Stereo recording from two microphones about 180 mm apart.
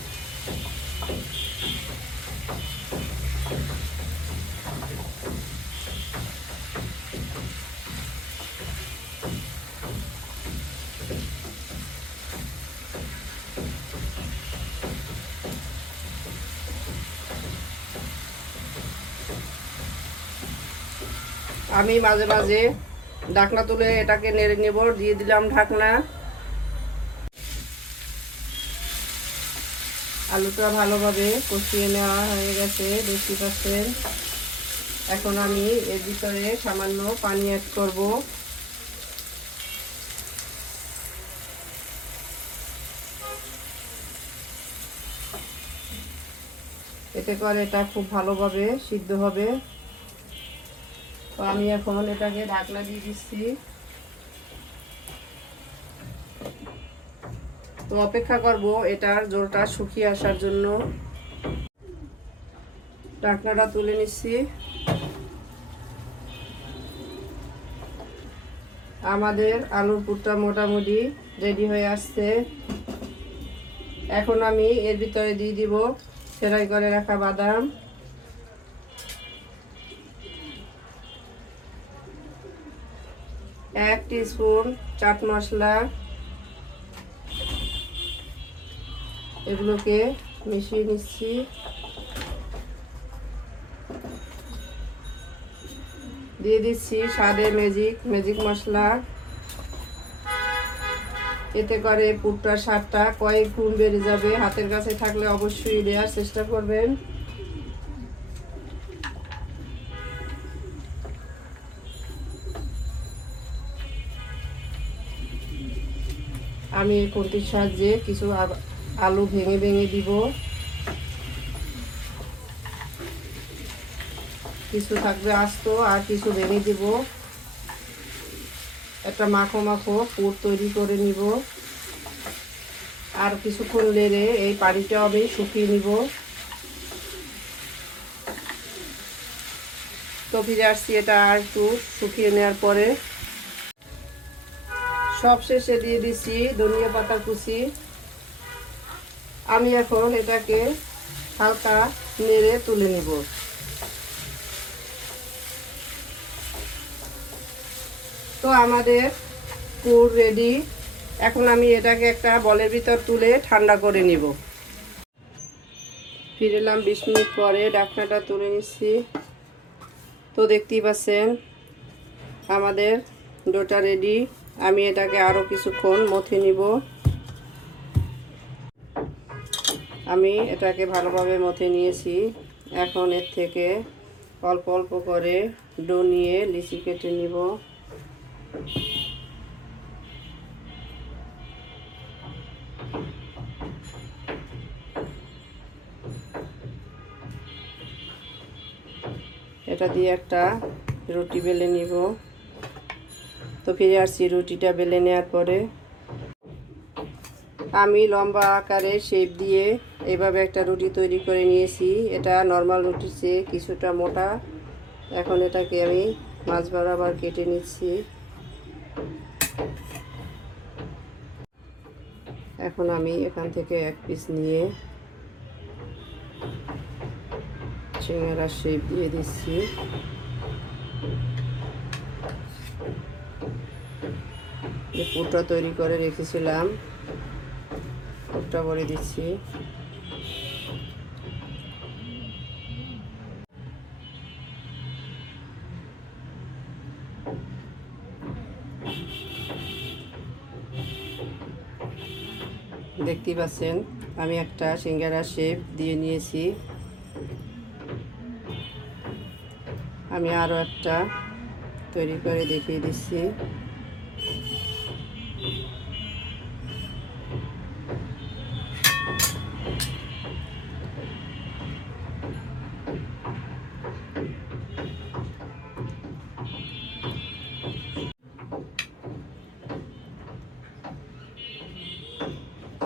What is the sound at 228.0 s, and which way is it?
Speech, 30° right (ahead or behind).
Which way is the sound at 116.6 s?
30° right (ahead or behind).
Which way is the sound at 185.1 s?
40° right (ahead or behind).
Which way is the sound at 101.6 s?
25° right (ahead or behind).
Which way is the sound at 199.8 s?
35° right (ahead or behind).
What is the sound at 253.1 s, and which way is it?
Speech, 30° right (ahead or behind).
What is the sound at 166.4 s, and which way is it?
Speech, 40° right (ahead or behind).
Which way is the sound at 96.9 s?
30° right (ahead or behind).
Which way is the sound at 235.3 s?
20° right (ahead or behind).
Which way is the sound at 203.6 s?
30° right (ahead or behind).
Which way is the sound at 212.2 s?
30° right (ahead or behind).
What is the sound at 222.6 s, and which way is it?
Speech, 25° right (ahead or behind).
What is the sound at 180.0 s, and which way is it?
Speech, 30° right (ahead or behind).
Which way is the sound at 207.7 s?
25° right (ahead or behind).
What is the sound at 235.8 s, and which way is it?
Speech, 25° right (ahead or behind).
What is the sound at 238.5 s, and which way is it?
Speech, 25° right (ahead or behind).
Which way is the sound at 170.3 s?
35° right (ahead or behind).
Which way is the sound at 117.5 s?
30° right (ahead or behind).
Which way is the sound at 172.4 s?
40° right (ahead or behind).